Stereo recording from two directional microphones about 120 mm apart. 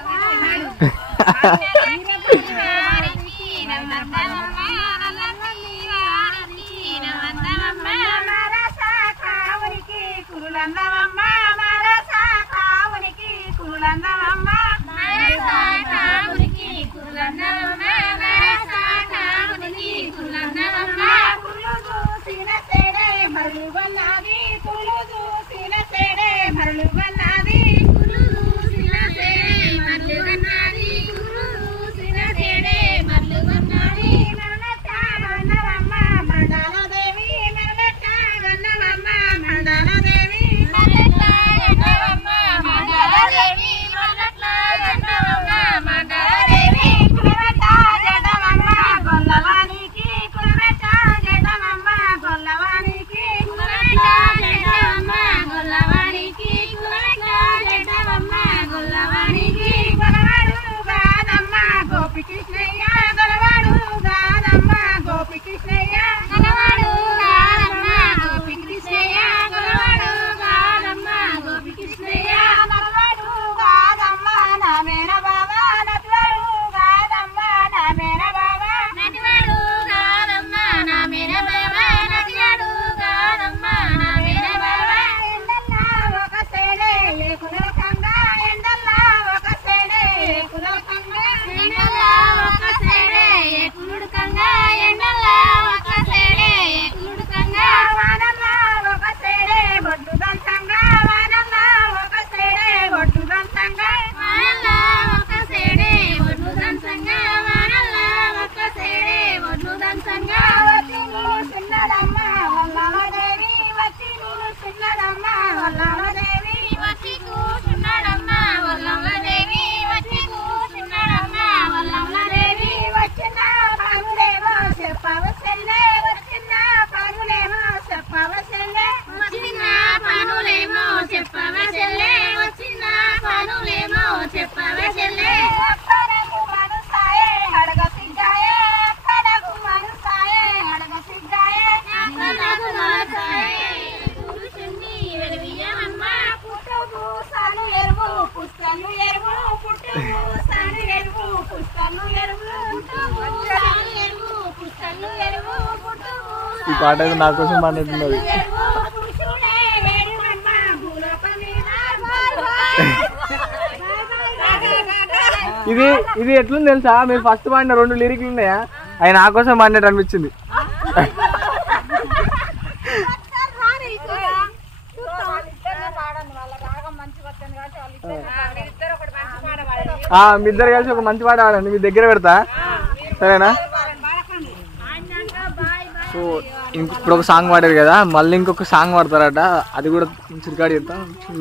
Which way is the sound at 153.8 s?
35° right (ahead or behind).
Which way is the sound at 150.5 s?
90° left.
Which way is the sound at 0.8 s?
40° left (ahead or behind).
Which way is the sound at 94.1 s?
10° right (ahead or behind).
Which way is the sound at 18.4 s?
Centre (ahead or behind).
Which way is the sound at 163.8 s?
35° right (ahead or behind).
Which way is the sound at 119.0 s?
Centre (ahead or behind).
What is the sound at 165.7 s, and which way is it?
Speech, 5° right (ahead or behind).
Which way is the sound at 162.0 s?
5° left (ahead or behind).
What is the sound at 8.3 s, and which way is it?
Child singing, 20° right (ahead or behind).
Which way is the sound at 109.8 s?
25° right (ahead or behind).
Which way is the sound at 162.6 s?
5° left (ahead or behind).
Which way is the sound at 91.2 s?
45° right (ahead or behind).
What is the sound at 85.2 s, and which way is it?
Child singing, 25° right (ahead or behind).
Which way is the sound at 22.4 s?
30° right (ahead or behind).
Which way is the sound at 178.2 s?
90° left.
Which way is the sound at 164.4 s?
55° left (ahead or behind).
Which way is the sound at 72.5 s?
35° right (ahead or behind).